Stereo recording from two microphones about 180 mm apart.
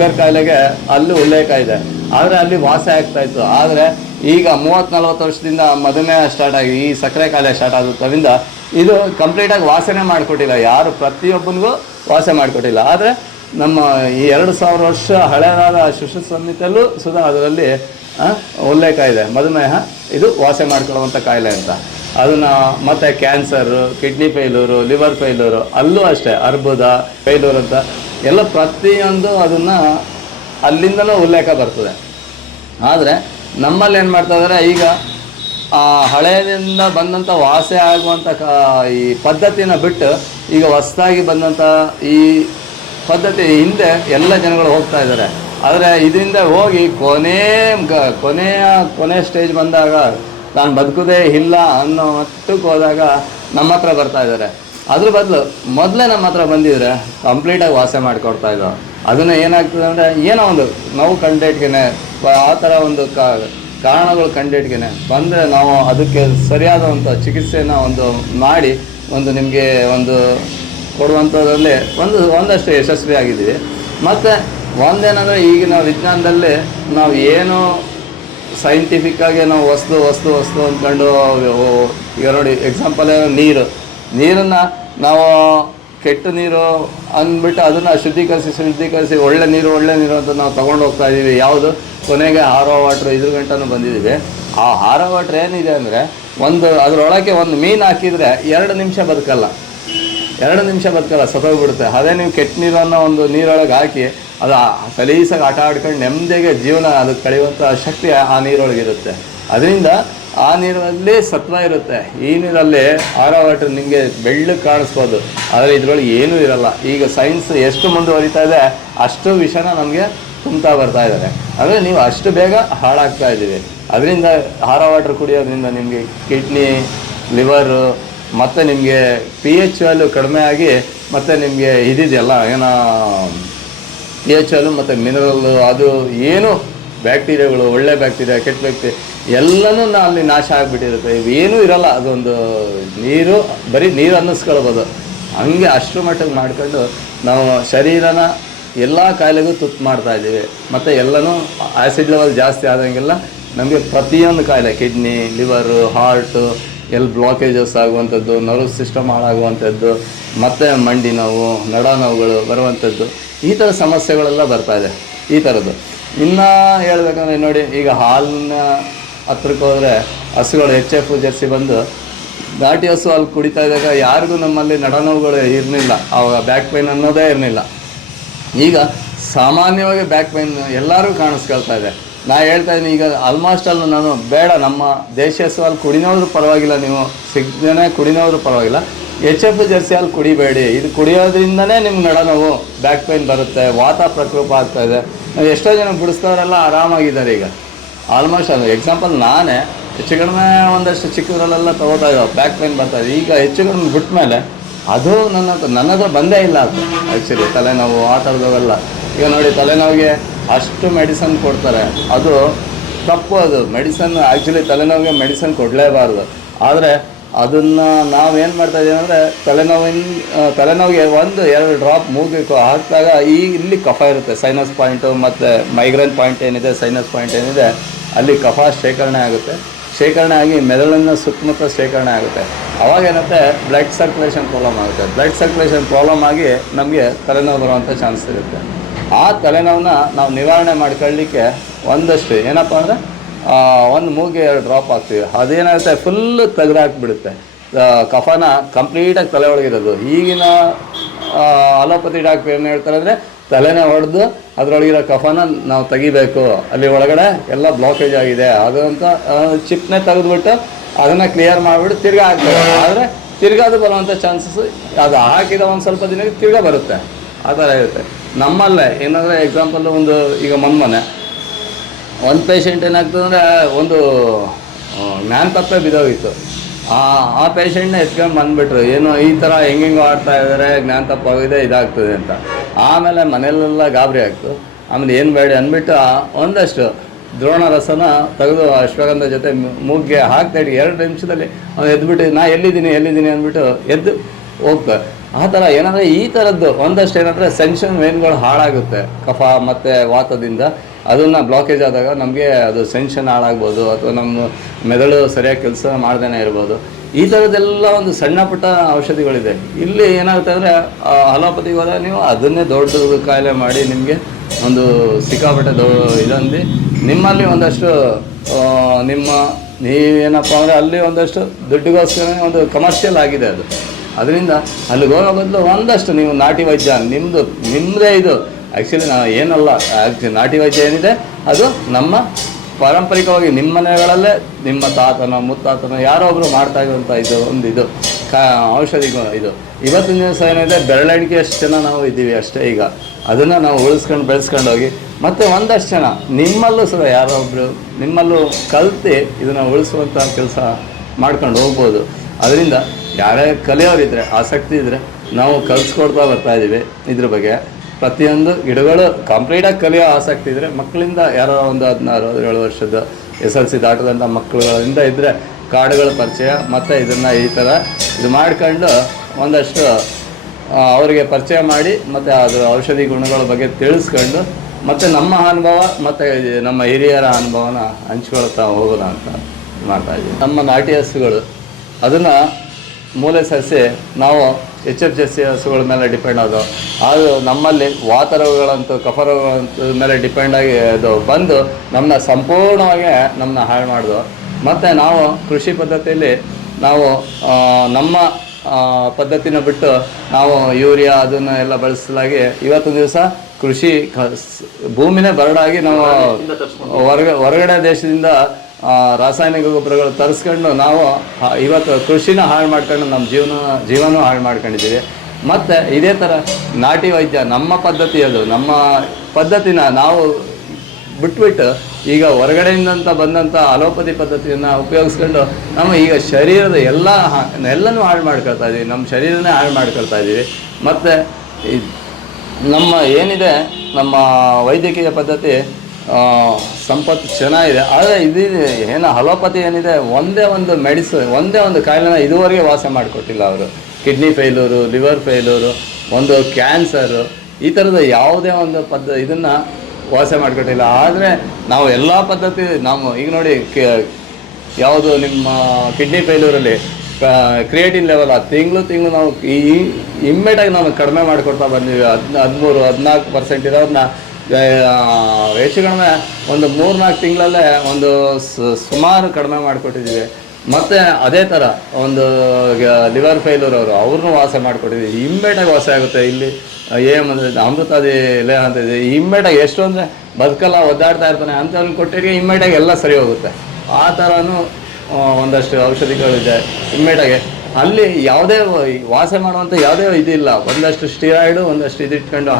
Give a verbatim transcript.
Sugar ಕಾಯಿಲೆಗೆ ಅಲ್ಲಿ ಉಲ್ಲೇಖ ಇದೆ, ಆದರೆ ಅಲ್ಲಿ ವಾಸಿ ಆಗ್ತಾ ಇತ್ತು. ಆದರೆ ಈಗ ಮೂವತ್ತು ನಲ್ವತ್ತು ವರ್ಷದಿಂದ ಮಧುಮೇಹ ಸ್ಟಾರ್ಟ್ ಆಗಿ ಈ ಸಕ್ಕರೆ ಕಾಯಿಲೆ ಸ್ಟಾರ್ಟ್ ಆಗೋದ್ರಿಂದ ಇದು ಕಂಪ್ಲೀಟಾಗಿ ವಾಸನೆ ಮಾಡಿಕೊಟ್ಟಿಲ್ಲ, ಯಾರು ಪ್ರತಿಯೊಬ್ಬನಿಗೂ ವಾಸನೆ ಮಾಡಿಕೊಟ್ಟಿಲ್ಲ. ಆದರೆ ನಮ್ಮ ಈ ಎರಡು ಸಾವಿರ ವರ್ಷ ಹಳೆಯದಾದ ಶಿಶು ಸಂಹಿತೆಯಲ್ಲೂ ಸುಧಾ ಅದರಲ್ಲಿ ಉಲ್ಲೇಖ ಇದೆ, ಮಧುಮೇಹ ಇದು ವಾಸನೆ ಮಾಡ್ಕೊಳ್ಳುವಂಥ ಕಾಯಿಲೆ ಅಂತ. ಅದನ್ನು ಮತ್ತು cancer, kidney failure, liver failure, ಅಲ್ಲೂ ಅಷ್ಟೇ ಅರ್ಬುದ ಫೇಲ್ಯೂರ್ ಅಂತ ಎಲ್ಲ ಪ್ರತಿಯೊಂದು ಅದನ್ನು ಅಲ್ಲಿಂದಲೂ ಉಲ್ಲೇಖ ಬರ್ತದೆ. ಆದರೆ ನಮ್ಮಲ್ಲಿ ಏನು ಮಾಡ್ತಾಯಿದ್ದಾರೆ, ಈಗ ಹಳೆಯದಿಂದ ಬಂದಂಥ ವಾಸೆ ಆಗುವಂಥ ಕ ಈ ಪದ್ಧತಿನ ಬಿಟ್ಟು ಈಗ ಹೊಸದಾಗಿ ಬಂದಂಥ ಈ ಪದ್ಧತಿ ಹಿಂದೆ ಎಲ್ಲ ಜನಗಳು ಹೋಗ್ತಾ ಇದ್ದಾರೆ. ಆದರೆ ಇದರಿಂದ ಹೋಗಿ ಕೊನೆ ಕೊನೆಯ ಕೊನೆ ಸ್ಟೇಜ್ ಬಂದಾಗ ನಾನು ಬದುಕೋದೇ ಇಲ್ಲ ಅನ್ನೋ ಮಟ್ಟಕ್ಕೆ ಹೋದಾಗ ನಮ್ಮ ಹತ್ರ ಬರ್ತಾ ಇದ್ದಾರೆ. ಅದ್ರ ಬದಲು ಮೊದಲೇ ನಮ್ಮ ಹತ್ರ ಬಂದಿದ್ರೆ ಕಂಪ್ಲೀಟಾಗಿ ವಾಸೆ ಮಾಡಿಕೊಡ್ತಾ ಇದ್ದೋ. ಅದನ್ನು ಏನಾಗ್ತದೆ ಅಂದರೆ ಏನೋ ಒಂದು ನೋವು ಕಂಡಿಟ್ಗೆನೆ ಆ ಥರ ಒಂದು ಕಾರಣಗಳು ಕಂಡಿಟ್ಗೆನೆ ಬಂದರೆ ನಾವು ಅದಕ್ಕೆ ಸರಿಯಾದಂಥ ಚಿಕಿತ್ಸೆನ ಒಂದು ಮಾಡಿ ಒಂದು ನಿಮಗೆ ಒಂದು ಕೊಡುವಂಥದ್ರಲ್ಲಿ ಒಂದು ಒಂದಷ್ಟು ಯಶಸ್ವಿಯಾಗಿದ್ದೀವಿ. ಮತ್ತು ಒಂದೇನಂದರೆ ಈಗಿನ ವಿಜ್ಞಾನದಲ್ಲಿ ನಾವು ಏನು ಸೈಂಟಿಫಿಕ್ಕಾಗಿ ನಾವು ವಸ್ತು ವಸ್ತು ವಸ್ತು ಅಂದ್ಕೊಂಡು ಈಗ ನೋಡಿ ಎಕ್ಸಾಂಪಲ್ ನೀರು ನೀರನ್ನು ನಾವು ಕೆಟ್ಟ ನೀರು ಅಂದ್ಬಿಟ್ಟು ಅದನ್ನು ಶುದ್ಧೀಕರಿಸಿ ಶುದ್ಧೀಕರಿಸಿ ಒಳ್ಳೆ ನೀರು ಒಳ್ಳೆ ನೀರು ಅಂತ ನಾವು ತೊಗೊಂಡು ಹೋಗ್ತಾ ಇದ್ದೀವಿ. ಯಾವುದು ಕೊನೆಗೆ ಆರೋ ವಾಟ್ರ್ ಇದ್ರ ಗಂಟನೂ ಬಂದಿದ್ದೀವಿ. ಆ ಆರೋ ವಾಟ್ರ್ ಏನಿದೆ ಅಂದರೆ ಒಂದು ಅದರೊಳಗೆ ಒಂದು ಮೀನು ಹಾಕಿದರೆ ಎರಡು ನಿಮಿಷ ಬದುಕಲ್ಲ, ಎರಡು ನಿಮಿಷ ಬದುಕಲ್ಲ, ಸತ್ತೋಗ್ಬಿಡುತ್ತೆ. ಅದೇ ನೀವು ಕೆಟ್ಟ ನೀರನ್ನು ಒಂದು ನೀರೊಳಗೆ ಹಾಕಿ ಅದು ಸಲೀಸಾಗಿ ಆಟ ಆಡ್ಕೊಂಡು ನೆಮ್ಮದಿಗೆ ಜೀವನ ಅದು ಕಳೆಯುವಂಥ ಶಕ್ತಿ ಆ ನೀರೊಳಗಿರುತ್ತೆ. ಅದರಿಂದ ಆ ನೀರಲ್ಲಿ ಸತ್ವ ಇರುತ್ತೆ. ಈ ನೀರಲ್ಲಿ ಆರೋ ವಾಟರ್ ನಿಮಗೆ ಬೆಳ್ಳಗೆ ಕಾಣಿಸ್ಬೋದು, ಆದರೆ ಇದರೊಳಗೆ ಏನೂ ಇರಲ್ಲ. ಈಗ ಸೈನ್ಸ್ ಎಷ್ಟು ಮುಂದುವರಿತಾ ಇದೆ ಅಷ್ಟು ವಿಷಯನ ನಮಗೆ ತುಂಬ್ತಾ ಬರ್ತಾ ಇದ್ದಾರೆ. ಅಂದರೆ ನೀವು ಅಷ್ಟು ಬೇಗ ಹಾಳಾಗ್ತಾ ಇದ್ದೀವಿ. ಅದರಿಂದ ಆರೋ ವಾಟರ್ ಕುಡಿಯೋದ್ರಿಂದ ನಿಮಗೆ ಕಿಡ್ನಿ, ಲಿವರು ಮತ್ತು ನಿಮಗೆ ಪಿ ಎಚ್ ವ್ಯಾಲ್ಯೂ ಕಡಿಮೆ ಆಗಿ ಮತ್ತು ನಿಮಗೆ ಇದಿದೆಯಲ್ಲ ಏನೋ ಪಿ ಎಚ್ ವ್ಯಾಲ್ಯೂ ಮತ್ತು ಮಿನರಲ್ಲು ಅದು ಏನು ಬ್ಯಾಕ್ಟೀರಿಯಾಗಳು, ಒಳ್ಳೆ ಬ್ಯಾಕ್ಟೀರಿಯಾ ಕೆಟ್ಟ ಬ್ಯಾಕ್ಟೀರಿಯಾ ಎಲ್ಲನೂ ಅಲ್ಲಿ ನಾಶ ಆಗಿಬಿಟ್ಟಿರುತ್ತೆ. ಏನೂ ಇರಲ್ಲ, ಅದೊಂದು ನೀರು ಬರೀ ನೀರು ಅನ್ನಿಸ್ಕೊಳ್ಬೋದು. ಹಂಗೆ ಅಷ್ಟರ ಮಟ್ಟಿಗೆ ಮಾಡ್ಕೊಂಡು ನಾವು ಶರೀರನ ಎಲ್ಲ ಕಾಯಿಲೆಗೂ ತುತ್ತು ಮಾಡ್ತಾಯಿದ್ದೀವಿ. ಮತ್ತು ಎಲ್ಲನೂ ಆ್ಯಸಿಡ್ ಲೆವೆಲ್ ಜಾಸ್ತಿ ಆದಂಗೆಲ್ಲ ನಮಗೆ ಪ್ರತಿಯೊಂದು ಕಾಯಿಲೆ ಕಿಡ್ನಿ, ಲಿವರು, ಹಾರ್ಟು ಎಲ್ಲಿ ಬ್ಲಾಕೇಜಸ್ ಆಗುವಂಥದ್ದು, ನರ್ವ್ ಸಿಸ್ಟಮ್ ಹಾಳಾಗುವಂಥದ್ದು, ಮತ್ತು ಮಂಡಿ ನೋವು, ನಡ ನೋವುಗಳು ಬರುವಂಥದ್ದು, ಈ ಥರ ಸಮಸ್ಯೆಗಳೆಲ್ಲ ಬರ್ತಾಯಿದೆ ಈ ಥರದ್ದು. ಇನ್ನು ಹೇಳ್ಬೇಕಂದ್ರೆ ನೋಡಿ, ಈಗ ಹಾಲಿನ ಹತ್ರಕ್ಕೆ ಹೋದರೆ ಹಸುಗಳು ಎಚ್ ಎಫ್ ಜರ್ಸಿ ಬಂದು ದಾಟಿ ಹಸು ಅಲ್ಲಿ ಕುಡಿತಾ ಇದ್ದಾಗ ಯಾರಿಗೂ ನಮ್ಮಲ್ಲಿ ನಡ ನೋವುಗಳು ಇರಲಿಲ್ಲ, ಆವಾಗ ಬ್ಯಾಕ್ ಪೈನ್ ಅನ್ನೋದೇ ಇರಲಿಲ್ಲ. ಈಗ ಸಾಮಾನ್ಯವಾಗಿ ಬ್ಯಾಕ್ ಪೈನ್ ಎಲ್ಲರಿಗೂ ಕಾಣಿಸ್ಕೊಳ್ತಾ ಇದೆ. ನಾ ಹೇಳ್ತಾ ಇದ್ದೀನಿ, ಈಗ ಆಲ್ಮೋಸ್ಟ್ ಅಲ್ಲಿ ನಾನು ಬೇಡ ನಮ್ಮ ದೇಶೀಯ ಹಸು ಅಲ್ಲಿ ಕುಡಿನೋದ್ರು ಪರವಾಗಿಲ್ಲ, ನೀವು ಸಿಗ್ದೇ ಕುಡಿನೋದ್ರು ಪರವಾಗಿಲ್ಲ, ಎಚ್ ಎಫ್ ಜರ್ಸಿ ಅಲ್ಲಿ ಕುಡಿಬೇಡಿ. ಇದು ಕುಡಿಯೋದ್ರಿಂದನೇ ನಿಮ್ಗೆ ನಡ ನೋವು, ಬ್ಯಾಕ್ ಪೈನ್ ಬರುತ್ತೆ, ವಾತ ಪ್ರಕೋಪ ಆಗ್ತಾಯಿದೆ. ನಾವು ಎಷ್ಟೋ ಜನ ಬಿಡಿಸ್ತವರೆಲ್ಲ ಆರಾಮಾಗಿದ್ದಾರೆ. ಈಗ ಆಲ್ಮೋಸ್ಟ್ ಅದು ಎಕ್ಸಾಂಪಲ್ ನಾನೇ ಹೆಚ್ಚು ಕಡಿಮೆ ಒಂದಷ್ಟು ಚಿಕ್ಕದ್ರಲ್ಲೆಲ್ಲ ತೊಗೋತಾ ಇದ್ದಾವೆ, ಬ್ಯಾಕ್ ಪೈನ್ ಬರ್ತಾಯಿದೆ. ಈಗ ಹೆಚ್ಚು ಕಡಿಮೆ ಬಿಟ್ಟ ಮೇಲೆ ಅದು ನನ್ನ ಹತ್ರ ನನ್ನ ಹತ್ರ ಬಂದೇ ಇಲ್ಲ ಅದು ಆ್ಯಕ್ಚುಲಿ ತಲೆನೋವು ಆ ಥರದವೆಲ್ಲ. ಈಗ ನೋಡಿ ತಲೆನೋವಿಗೆ ಅಷ್ಟು ಮೆಡಿಸನ್ ಕೊಡ್ತಾರೆ, ಅದು ತಪ್ಪು. ಅದು ಮೆಡಿಸನ್ ಆ್ಯಕ್ಚುಲಿ ತಲೆನೋವಿಗೆ ಮೆಡಿಸನ್ ಕೊಡಲೇಬಾರ್ದು. ಆದರೆ ಅದನ್ನು ನಾವೇನು ಮಾಡ್ತಾಯಿದ್ದೀವಿ ಅಂದರೆ ತಲೆನೋವಿನ ತಲೆನೋವಿಗೆ ಒಂದು ಎರಡು ಡ್ರಾಪ್ ಮೂಗಿಗೆ ಹಾಕಿದಾಗ ಈ ಇಲ್ಲಿ ಕಫ ಇರುತ್ತೆ, ಸೈನಸ್ ಪಾಯಿಂಟು ಮತ್ತು ಮೈಗ್ರೇನ್ ಪಾಯಿಂಟ್ ಏನಿದೆ, ಸೈನಸ್ ಪಾಯಿಂಟ್ ಏನಿದೆ ಅಲ್ಲಿ ಕಫ ಶೇಖರಣೆ ಆಗುತ್ತೆ. ಶೇಖರಣೆ ಆಗಿ ಮೆದುಳನ್ನು ಸುತ್ತಮುತ್ತ ಶೇಖರಣೆ ಆಗುತ್ತೆ. ಅವಾಗೇನಂತೆ ಬ್ಲಡ್ ಸರ್ಕ್ಯುಲೇಷನ್ ಪ್ರಾಬ್ಲಮ್ ಆಗುತ್ತೆ. ಬ್ಲಡ್ ಸರ್ಕ್ಯುಲೇಷನ್ ಪ್ರಾಬ್ಲಮ್ ಆಗಿ ನಮಗೆ ತಲೆನೋವು ಬರುವಂಥ ಚಾನ್ಸ್ ಇರುತ್ತೆ. ಆ ತಲೆನೋವನ್ನ ನಾವು ನಿವಾರಣೆ ಮಾಡ್ಕೊಳ್ಳಿಕ್ಕೆ ಒಂದಷ್ಟು ಏನಪ್ಪ ಅಂದರೆ ಒಂದು ಮೂಗಿಗೆ ಎರಡು ಡ್ರಾಪ್ ಹಾಕ್ತೀವಿ. ಅದೇನಾಗುತ್ತೆ ಫುಲ್ಲು ತೆಗೆದಾಕ್ಬಿಡುತ್ತೆ ಕಫನ ಕಂಪ್ಲೀಟಾಗಿ ತಲೆ ಒಳಗಿರೋದು. ಈಗಿನ ಅಲೋಪತಿ ಡಾಕ್ಟ್ರ್ ಏನು ಹೇಳ್ತಾರೆ ಅಂದರೆ ತಲೆನೇ ಹೊಡೆದು ಅದರೊಳಗಿರೋ ಕಫನ ನಾವು ತೆಗಿಬೇಕು, ಅಲ್ಲಿ ಒಳಗಡೆ ಎಲ್ಲ ಬ್ಲಾಕೇಜ್ ಆಗಿದೆ, ಅದಂತ ಚಿಪ್ನೇ ತೆಗೆದುಬಿಟ್ಟು ಅದನ್ನು ಕ್ಲಿಯರ್ ಮಾಡಿಬಿಟ್ಟು ತಿರ್ಗಾ ಹಾಕ್ತಾರೆ. ಆದರೆ ತಿರ್ಗಾ ಅದು ಬರುವಂಥ ಚಾನ್ಸಸ್ ಅದು ಹಾಕಿದ ಒಂದು ಸ್ವಲ್ಪ ದಿನಕ್ಕೆ ತಿರ್ಗಾ ಬರುತ್ತೆ, ಆ ಥರ ಇರುತ್ತೆ. ನಮ್ಮಲ್ಲೇ ಏನಂದರೆ ಎಕ್ಸಾಂಪಲ್ ಒಂದು ಈಗ ಮೊನ್ನೆ ಒಂದು ಪೇಷಂಟ್ ಏನಾಗ್ತದೆ ಅಂದರೆ ಒಂದು ಜ್ಞಾನ ತಪ್ಪೇ ಬಿದ್ದೋಗಿತ್ತು. ಆ ಆ ಪೇಷಂಟ್ನ ಎತ್ಕೊಂಡು ಬಂದುಬಿಟ್ರು, ಏನು ಈ ಥರ ಹೆಂಗೆಂಗೋ ಆಡ್ತಾ ಇದ್ದಾರೆ, ಜ್ಞಾನ ತಪ್ಪಾಗಿದೆ, ಇದಾಗ್ತದೆ ಅಂತ. ಆಮೇಲೆ ಮನೆಯಲ್ಲೆಲ್ಲ ಗಾಬರಿ ಆಗ್ತು. ಆಮೇಲೆ ಏನು ಬೇಡ ಅಂದ್ಬಿಟ್ಟು ಒಂದಷ್ಟು ದ್ರೋಣ ರಸನ ತೆಗೆದು ಅಶ್ವಗಂಧ ಜೊತೆ ಮೂಗಿಗೆ ಹಾಕ್ತಾಯಿಟ್ಟು ಎರಡು ನಿಮಿಷದಲ್ಲಿ ಅವ್ನು ಎದ್ಬಿಟ್ಟು ನಾ ಎಲ್ಲಿದ್ದೀನಿ ಎಲ್ಲಿದ್ದೀನಿ ಅಂದ್ಬಿಟ್ಟು ಎದ್ದು ಹೋಗ್ತಾರೆ. ಆ ಥರ ಏನಂದರೆ ಈ ಥರದ್ದು ಒಂದಷ್ಟು ಏನಂದರೆ ಸೆನ್ಷನ್ ವೇನ್ಗಳು ಹಾಳಾಗುತ್ತೆ ಕಫ ಮತ್ತು ವಾತದಿಂದ. ಅದನ್ನು ಬ್ಲಾಕೇಜ್ ಆದಾಗ ನಮಗೆ ಅದು ಸೆನ್ಷನ್ ಹಾಳಾಗ್ಬೋದು, ಅಥವಾ ನಮ್ಮ ಮೆದುಳು ಸರಿಯಾಗಿ ಕೆಲಸ ಮಾಡ್ದೇ ಇರ್ಬೋದು. ಈ ಥರದ್ದೆಲ್ಲ ಒಂದು ಸಣ್ಣ ಪುಟ್ಟ ಔಷಧಿಗಳಿದೆ. ಇಲ್ಲಿ ಏನಾಗುತ್ತೆ ಅಂದರೆ ಅಲೋಪತಿಗೆ ಹೋದಾಗ ನೀವು ಅದನ್ನೇ ದೊಡ್ಡದು ಕಾಯಿಲೆ ಮಾಡಿ ನಿಮಗೆ ಒಂದು ಸಿಕ್ಕಾಪಟ್ಟೆ ದೊ ಇದೊಂದು ನಿಮ್ಮಲ್ಲಿ ಒಂದಷ್ಟು ನಿಮ್ಮ ನೀವೇನಪ್ಪ ಅಂದರೆ ಅಲ್ಲಿ ಒಂದಷ್ಟು ದುಡ್ಡಿಗೋಸ್ಕರ ಒಂದು ಕಮರ್ಷಿಯಲ್ ಆಗಿದೆ ಅದು. ಅದರಿಂದ ಅಲ್ಲಿಗೆ ಹೋಗೋ ಬದಲು ಒಂದಷ್ಟು ನೀವು ನಾಟಿ ವೈದ್ಯ ನಿಮ್ಮದು ನಿಮ್ಮದೇ ಇದು ಆ್ಯಕ್ಚುಲಿ ನಾ ಏನಲ್ಲ ಆ್ಯಕ್ಚುಲಿ ನಾಟಿ ವೈದ್ಯ ಏನಿದೆ ಅದು ನಮ್ಮ ಪಾರಂಪರಿಕವಾಗಿ ನಿಮ್ಮ ಮನೆಗಳಲ್ಲೇ ನಿಮ್ಮ ತಾತನ ಮುತ್ತಾತನ ಯಾರೋ ಒಬ್ಬರು ಮಾಡ್ತಾ ಇರುವಂಥ ಇದು ಒಂದು ಇದು ಕಾ ಔಷಧಿ ಇದು. ಇವತ್ತಿನ ದಿವಸ ಏನಿದೆ ಬೆರಳೆಣಿಕೆ ಅಷ್ಟು ಜನ ನಾವು ಇದ್ದೀವಿ ಅಷ್ಟೇ. ಈಗ ಅದನ್ನು ನಾವು ಉಳಿಸ್ಕೊಂಡು ಬೆಳೆಸ್ಕೊಂಡು ಹೋಗಿ ಮತ್ತು ಒಂದಷ್ಟು ಜನ ನಿಮ್ಮಲ್ಲೂ ಸಹ ಯಾರೋ ಒಬ್ಬರು ನಿಮ್ಮಲ್ಲೂ ಕಲಿತು ಇದನ್ನು ಉಳಿಸುವಂಥ ಕೆಲಸ ಮಾಡ್ಕೊಂಡು ಹೋಗ್ಬೋದು. ಅದರಿಂದ ಯಾರೇ ಕಲಿಯೋರಿದ್ದರೆ ಆಸಕ್ತಿ ಇದ್ದರೆ ನಾವು ಕಲಿಸ್ಕೊಡ್ತಾ ಬರ್ತಾಯಿದ್ದೀವಿ ಇದ್ರ ಬಗ್ಗೆ. ಪ್ರತಿಯೊಂದು ಗಿಡಗಳು ಕಂಪ್ಲೀಟಾಗಿ ಕಲಿಯೋ ಆಸಕ್ತಿ ಇದ್ದರೆ ಮಕ್ಕಳಿಂದ ಯಾರೋ ಒಂದು ಹದಿನಾರು ಹದಿನೇಳು ವರ್ಷದ ಎಸ್ ಎಲ್ ಸಿ ದಾಟದಂಥ ಮಕ್ಕಳುಗಳಿಂದ ಇದ್ದರೆ ಕಾಡುಗಳ ಪರಿಚಯ ಮತ್ತು ಇದನ್ನು ಈ ಥರ ಇದು ಮಾಡ್ಕೊಂಡು ಒಂದಷ್ಟು ಅವರಿಗೆ ಪರಿಚಯ ಮಾಡಿ ಮತ್ತು ಅದರ ಔಷಧಿ ಗುಣಗಳ ಬಗ್ಗೆ ತಿಳಿಸ್ಕೊಂಡು ಮತ್ತು ನಮ್ಮ ಅನುಭವ ಮತ್ತು ನಮ್ಮ ಹಿರಿಯರ ಅನುಭವನ ಹಂಚ್ಕೊಳ್ತಾ ಹೋಗೋಣ ಅಂತ ಮಾಡ್ತಾಯಿದ್ದೀವಿ. ನಮ್ಮ ನಾಟಿ ಹಸುಗಳು ಅದನ್ನು ಮೂಲೆ ಸಸ್ಯ ನಾವು ಎಚ್ ಎಫ್ ಜೆಸ್ಸಿ ಹಸುಗಳ ಮೇಲೆ ಡಿಪೆಂಡ್ ಆದವು. ಅದು ನಮ್ಮಲ್ಲಿ ವಾತ ರೋಗಗಳಂತೂ ಕಫ ರೋಗಗಳಂತ ಮೇಲೆ ಡಿಪೆಂಡಾಗಿ ಅದು ಬಂದು ನಮ್ಮನ್ನ ಸಂಪೂರ್ಣವಾಗಿ ನಮ್ಮನ್ನ ಹಾಳು ಮಾಡಿದ್ವು. ಮತ್ತು ನಾವು ಕೃಷಿ ಪದ್ಧತಿಯಲ್ಲಿ ನಾವು ನಮ್ಮ ಪದ್ಧತಿನ ಬಿಟ್ಟು ನಾವು ಯೂರಿಯಾ ಅದನ್ನು ಎಲ್ಲ ಬಳಸಲಾಗಿ ಇವತ್ತು ದಿವಸ ಕೃಷಿ ಭೂಮಿನೇ ಬರಡಾಗಿ ನಾವು ಹೊರಗ ಹೊರಗಡೆ ದೇಶದಿಂದ ರಾಸಾಯನಿಕ ಗೊಬ್ಬರಗಳು ತರಿಸ್ಕೊಂಡು ನಾವು ಇವತ್ತು ಕೃಷಿನ ಹಾಳು ಮಾಡ್ಕೊಂಡು ನಮ್ಮ ಜೀವನ ಜೀವನ ಹಾಳು ಮಾಡ್ಕೊಂಡಿದ್ದೀವಿ. ಮತ್ತು ಇದೇ ಥರ ನಾಟಿ ವೈದ್ಯ ನಮ್ಮ ಪದ್ಧತಿ ಅದು ನಮ್ಮ ಪದ್ಧತಿನ ನಾವು ಬಿಟ್ಬಿಟ್ಟು ಈಗ ಹೊರಗಡೆಯಿಂದಂತ ಬಂದಂಥ ಅಲೋಪತಿ ಪದ್ಧತಿಯನ್ನು ಉಪಯೋಗಿಸ್ಕೊಂಡು ನಮ್ಮ ಈಗ ಶರೀರದ ಎಲ್ಲ ಎಲ್ಲನೂ ಹಾಳು ಮಾಡ್ಕೊಳ್ತಾ ಇದ್ದೀವಿ, ನಮ್ಮ ಶರೀರನೇ ಹಾಳು ಮಾಡ್ಕೊಳ್ತಾ ಇದ್ದೀವಿ. ಮತ್ತು ನಮ್ಮ ಏನಿದೆ ನಮ್ಮ ವೈದ್ಯಕೀಯ ಪದ್ಧತಿ ಸಂಪತ್ತು ಚೆನ್ನಾಗಿದೆ. ಆದರೆ ಇದು ಏನು ಅಲೋಪತಿ ಏನಿದೆ ಒಂದೇ ಒಂದು ಮೆಡಿಸಿನ್ ಒಂದೇ ಒಂದು ಕಾಯಿಲೆನ ಇದುವರೆಗೆ ವಾಸ ಮಾಡಿಕೊಟ್ಟಿಲ್ಲ ಅವರು. ಕಿಡ್ನಿ ಫೇಲ್ಯೂರು, ಲಿವರ್ ಫೇಲ್ಯೂರು, ಒಂದು ಕ್ಯಾನ್ಸರು, ಈ ಥರದ ಯಾವುದೇ ಒಂದು ಪದ್ಧ ಇದನ್ನು ವಾಸ ಮಾಡಿಕೊಟ್ಟಿಲ್ಲ. ಆದರೆ ನಾವು ಎಲ್ಲ ಪದ್ಧತಿ ನಾವು ಈಗ ನೋಡಿ ಯಾವುದು ನಿಮ್ಮ ಕಿಡ್ನಿ ಫೇಲ್ಯೂರಲ್ಲಿ ಕ್ರಿಯೇಟಿನ್ ಲೆವೆಲ್ ಆ ತಿಂಗಳು ತಿಂಗಳು ನಾವು ಈ ಇಮ್ಮಿಡಿಯಾಗಿ ನಾವು ಕಡಿಮೆ ಮಾಡಿಕೊಡ್ತಾ ಬಂದೀವಿ. ಹದ್ ಹದಿಮೂರು ಹದಿನಾಲ್ಕು ಪರ್ಸೆಂಟ್ ಇರೋದನ್ನ ಹೆಚ್ಚು ಕಡಿಮೆ ಒಂದು ಮೂರು ನಾಲ್ಕು ತಿಂಗಳಲ್ಲೇ ಒಂದು ಸುಮಾರು ಕಡಿಮೆ ಮಾಡಿಕೊಟ್ಟಿದ್ದೀವಿ. ಮತ್ತು ಅದೇ ಥರ ಒಂದು ಲಿವರ್ ಫೇಲ್ಯೂರ್ ಅವರು ಅವ್ರನ್ನೂ ವಾಸ ಮಾಡಿಕೊಟ್ಟಿದ್ದೀವಿ. ಇಮ್ಮಿಡಿಯಾಗಿ ವಾಸ ಆಗುತ್ತೆ. ಇಲ್ಲಿ ಏನಂದರೆ ಅಮೃತಾದಿ ಲೇಹ ಅಂತ ಇದೆ, ಇಮ್ಮಿಡಿಯಾಗಿ ಎಷ್ಟು ಅಂದರೆ ಬದುಕಲ್ಲ ಒದ್ದಾಡ್ತಾ ಇರ್ತಾನೆ ಅಂಥವ್ರನ್ನ ಕೊಟ್ಟಿಗೆ ಇಮ್ಮಿಡಿಯಾಗಿ ಎಲ್ಲ ಸರಿ ಹೋಗುತ್ತೆ. ಆ ಥರನೂ ಒಂದಷ್ಟು ಔಷಧಿಗಳಿದೆ ಇಮ್ಮಿಡಿಯಾಗಿ. ಅಲ್ಲಿ ಯಾವುದೇ ವಾಸ ಮಾಡುವಂಥ ಯಾವುದೇ ಇದಿಲ್ಲ, ಒಂದಷ್ಟು ಸ್ಟಿರಾಯ್ಡು ಒಂದಷ್ಟು ಇದಿಟ್ಕೊಂಡು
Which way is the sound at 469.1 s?
60° right (ahead or behind).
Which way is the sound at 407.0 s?
60° right (ahead or behind).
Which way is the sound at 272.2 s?
65° right (ahead or behind).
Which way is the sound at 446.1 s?
60° right (ahead or behind).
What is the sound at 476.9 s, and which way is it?
A man's voice, 65° right (ahead or behind).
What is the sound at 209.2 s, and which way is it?
Speech, 45° right (ahead or behind).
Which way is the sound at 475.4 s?
60° right (ahead or behind).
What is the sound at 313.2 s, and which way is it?
Speech, 65° right (ahead or behind).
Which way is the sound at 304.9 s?
65° right (ahead or behind).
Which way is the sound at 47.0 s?
50° right (ahead or behind).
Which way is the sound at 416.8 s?
65° right (ahead or behind).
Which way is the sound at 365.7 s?
60° right (ahead or behind).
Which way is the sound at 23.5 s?
50° right (ahead or behind).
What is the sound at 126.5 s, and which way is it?
A man's voice, 55° right (ahead or behind).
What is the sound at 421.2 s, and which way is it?
Speech, 55° right (ahead or behind).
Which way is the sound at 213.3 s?
50° right (ahead or behind).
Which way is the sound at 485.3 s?
65° right (ahead or behind).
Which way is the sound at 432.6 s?
60° right (ahead or behind).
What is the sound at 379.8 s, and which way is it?
A man's voice, 60° right (ahead or behind).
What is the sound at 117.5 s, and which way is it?
Speech, 55° right (ahead or behind).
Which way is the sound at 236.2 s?
65° right (ahead or behind).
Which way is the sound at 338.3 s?
55° right (ahead or behind).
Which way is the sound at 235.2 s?
55° right (ahead or behind).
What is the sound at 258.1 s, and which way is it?
A man's voice, 50° right (ahead or behind).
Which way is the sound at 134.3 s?
55° right (ahead or behind).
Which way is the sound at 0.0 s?
45° right (ahead or behind).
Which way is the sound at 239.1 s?
55° right (ahead or behind).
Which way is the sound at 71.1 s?
50° right (ahead or behind).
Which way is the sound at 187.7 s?
50° right (ahead or behind).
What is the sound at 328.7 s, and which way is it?
Speech, 55° right (ahead or behind).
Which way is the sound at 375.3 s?
55° right (ahead or behind).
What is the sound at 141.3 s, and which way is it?
Speech, 55° right (ahead or behind).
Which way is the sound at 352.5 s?
55° right (ahead or behind).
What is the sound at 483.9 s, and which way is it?
A man's voice, 75° right (ahead or behind).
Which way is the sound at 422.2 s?
55° right (ahead or behind).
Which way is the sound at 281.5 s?
60° right (ahead or behind).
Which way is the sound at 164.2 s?
55° right (ahead or behind).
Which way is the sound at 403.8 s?
65° right (ahead or behind).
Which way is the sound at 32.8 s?
55° right (ahead or behind).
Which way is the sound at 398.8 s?
70° right (ahead or behind).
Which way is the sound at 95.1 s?
50° right (ahead or behind).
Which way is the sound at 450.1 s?
60° right (ahead or behind).